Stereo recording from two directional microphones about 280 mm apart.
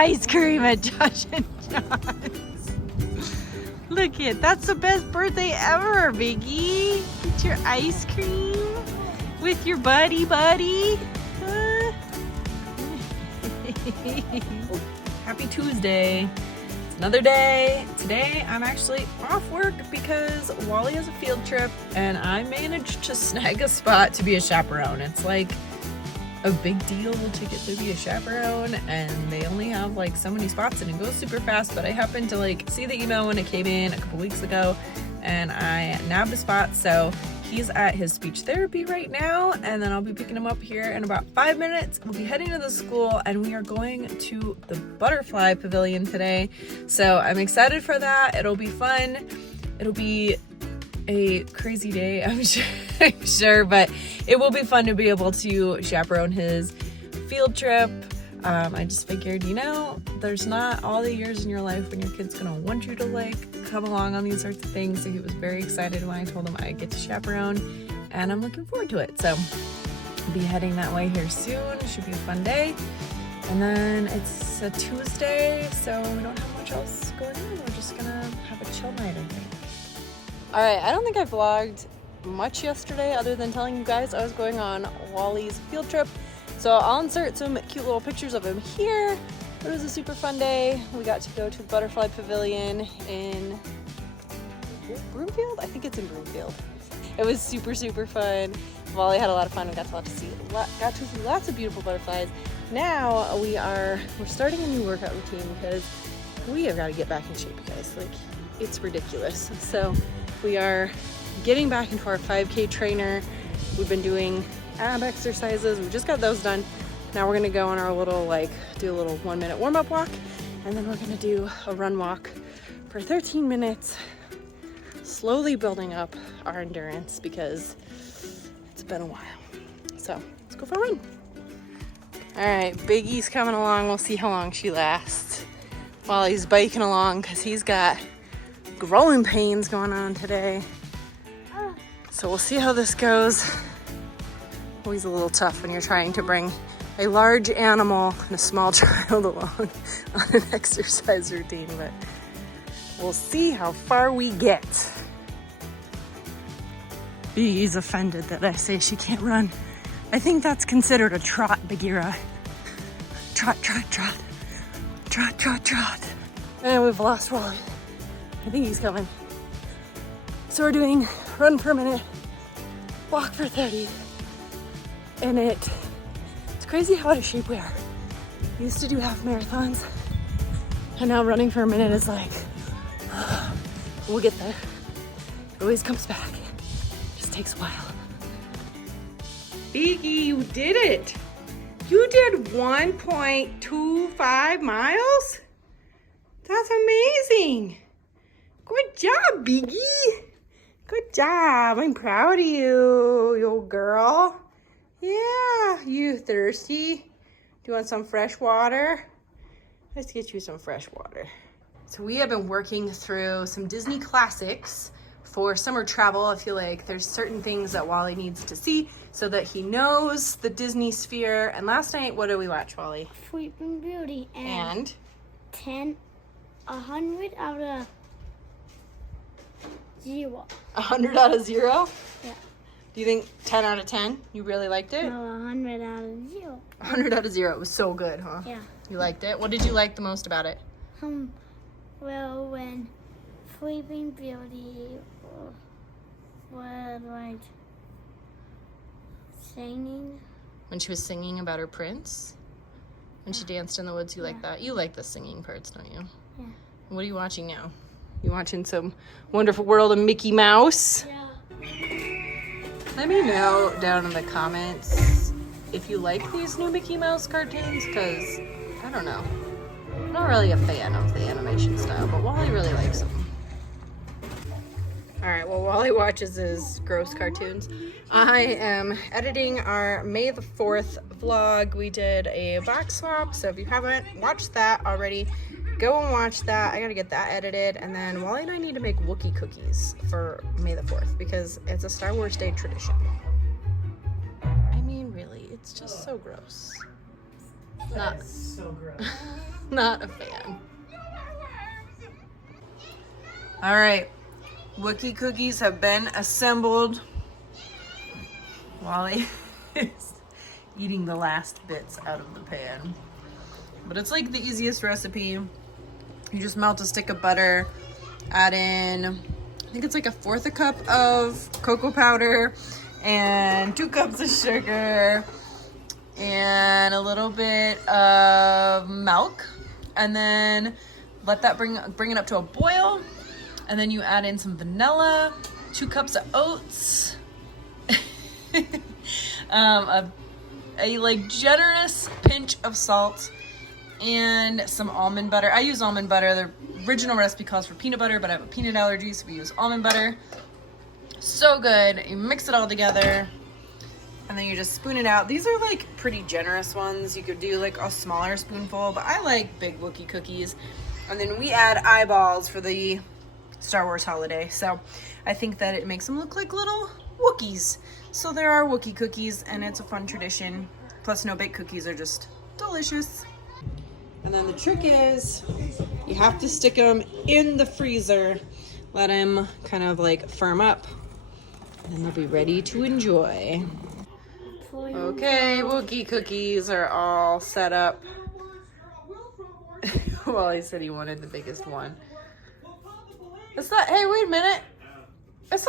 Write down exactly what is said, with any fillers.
Ice cream at Josh and John's. Look it, that's the best birthday ever, Biggie. Get your ice cream with your buddy, buddy. Uh. Happy Tuesday. It's another day. Today I'm actually off work because Wally has a field trip and I managed to snag a spot to be a chaperone. It's like a big deal to get to be a chaperone, and they only have like so many spots and it goes super fast, but I happened to like see the email when it came in a couple weeks ago and I nabbed a spot. So he's at his speech therapy right now, and then I'll be picking him up here in about five minutes. We'll be heading to the school and we are going to the butterfly pavilion today. So I'm excited for that. It'll be fun. It'll be a crazy day, I'm sure, I'm sure, but it will be fun to be able to chaperone his field trip. Um, I just figured, you know, there's not all the years in your life when your kid's gonna want you to like come along on these sorts of things. So he was very excited when I told him I get to chaperone, and I'm looking forward to it. So I'll be heading that way here soon. Should be a fun day. And then it's a Tuesday, so we don't have much else going on. We're just gonna have a chill night, I think. All right, I don't think I vlogged much yesterday other than telling you guys I was going on Wally's field trip. So I'll insert some cute little pictures of him here. It was a super fun day. We got to go to the butterfly pavilion in Broomfield? I think it's in Broomfield. It was super, super fun. Wally had a lot of fun. We got to, lot to see got to see lots of beautiful butterflies. Now we are we're starting a new workout routine because we have got to get back in shape, you guys. Like, it's ridiculous. So we are getting back into our five K trainer. We've been doing ab exercises. We just got those done. Now we're gonna go on our little, like, do a little one minute warm-up walk, and then we're gonna do a run walk for thirteen minutes, slowly building up our endurance because it's been a while. So let's go for a run. All right, Biggie's coming along. We'll see how long she lasts while he's biking along because he's got growing pains going on today. So we'll see how this goes. Always a little tough when you're trying to bring a large animal and a small child along on an exercise routine, but we'll see how far we get. Biggie's offended that I say she can't run. I think that's considered a trot, Bagheera. Trot, trot, trot. Trot, trot, trot. And we've lost Wally. I think he's coming. So we're doing run per minute, walk for thirty. And it, it's crazy how out of shape we are. We used to do half marathons, and now running for a minute is like, we'll get there. It always comes back. It just takes a while. Biggie, you did it. You did one point two five miles? That's amazing. Good job, Biggie. Good job. I'm proud of you, you old girl. Yeah, you thirsty? Do you want some fresh water? Let's get you some fresh water. So we have been working through some Disney classics for summer travel. I feel like there's certain things that Wally needs to see so that he knows the Disney sphere. And last night, what did we watch, Wally? Sleeping Beauty. And, and? ten, a hundred out of zero. A hundred out of zero? Yeah. Do you think ten out of ten? You really liked it? No, a hundred out of zero. A hundred out of zero. It was so good, huh? Yeah. You liked it? What did you like the most about it? Um, well, when Sleeping Beauty was like singing. When she was singing about her prince? When yeah. she danced in the woods, you yeah. like that? You like the singing parts, don't you? Yeah. What are you watching now? You watching some Wonderful World of Mickey Mouse? Yeah. Let me know down in the comments if you like these new Mickey Mouse cartoons, because, I don't know. I'm not really a fan of the animation style, but Wally really likes them. Alright, well, Wally watches his gross cartoons. I am editing our May the fourth vlog. We did a box swap, so if you haven't watched that already, go and watch that. I gotta get that edited, and then Wally and I need to make Wookiee cookies for May the fourth because it's a Star Wars Day tradition. I mean, really, it's just so gross. Not That's so gross. Not a fan. All right, Wookiee cookies have been assembled. Wally is eating the last bits out of the pan, but it's like the easiest recipe. You just melt a stick of butter, add in, I think it's like a fourth a cup of cocoa powder and two cups of sugar and a little bit of milk, and then let that bring bring it up to a boil, and then you add in some vanilla, two cups of oats, um, a, a like generous pinch of salt, and some almond butter. I use almond butter. The original recipe calls for peanut butter, but I have a peanut allergy, so we use almond butter. So good. You mix it all together, and then you just spoon it out. These are like pretty generous ones. You could do like a smaller spoonful, but I like big Wookiee cookies. And then we add eyeballs for the Star Wars holiday. So I think that it makes them look like little Wookiees. So there are Wookiee cookies, and it's a fun tradition. Plus, no-bake cookies are just delicious. And then the trick is you have to stick them in the freezer, let them kind of like firm up, and then they'll be ready to enjoy. Okay, Wookiee cookies are all set up. Well, he said he wanted the biggest one. It's not, hey, wait a minute. It's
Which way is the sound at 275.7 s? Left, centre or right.
Centre.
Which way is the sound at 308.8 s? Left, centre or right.
Centre.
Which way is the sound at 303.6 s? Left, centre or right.
Centre.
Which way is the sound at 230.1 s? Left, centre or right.
Centre.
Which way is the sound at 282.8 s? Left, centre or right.
Centre.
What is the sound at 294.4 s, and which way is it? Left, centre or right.
Music, centre.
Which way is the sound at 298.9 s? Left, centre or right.
Centre.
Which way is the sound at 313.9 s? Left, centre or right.
Centre.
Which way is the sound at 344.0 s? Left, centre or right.
Centre.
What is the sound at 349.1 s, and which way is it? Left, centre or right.
A woman's voice, centre.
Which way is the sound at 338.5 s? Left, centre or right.
Centre.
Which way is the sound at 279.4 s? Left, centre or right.
Centre.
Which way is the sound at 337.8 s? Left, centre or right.
Centre.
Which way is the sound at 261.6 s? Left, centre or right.
Centre.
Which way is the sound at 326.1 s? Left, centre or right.
Centre.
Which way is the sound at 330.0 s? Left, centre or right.
Centre.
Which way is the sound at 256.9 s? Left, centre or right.
Centre.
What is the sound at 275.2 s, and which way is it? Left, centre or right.
Music, centre.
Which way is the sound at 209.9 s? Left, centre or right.
Centre.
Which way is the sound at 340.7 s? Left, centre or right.
Centre.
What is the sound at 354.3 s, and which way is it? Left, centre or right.
A woman's voice, centre.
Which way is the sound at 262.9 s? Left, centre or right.
Centre.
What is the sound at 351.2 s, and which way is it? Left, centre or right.
A woman's voice, centre.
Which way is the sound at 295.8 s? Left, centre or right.
Centre.